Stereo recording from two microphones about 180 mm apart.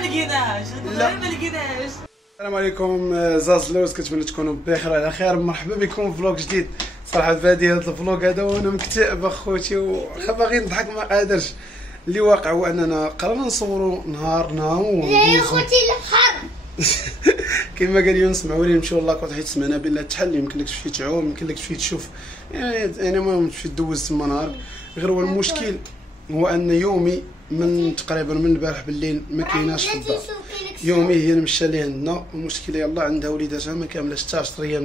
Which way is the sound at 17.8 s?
5° left (ahead or behind).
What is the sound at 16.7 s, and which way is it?
Hiccup, 30° left (ahead or behind).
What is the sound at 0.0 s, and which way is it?
A man's voice, centre (ahead or behind).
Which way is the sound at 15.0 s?
40° right (ahead or behind).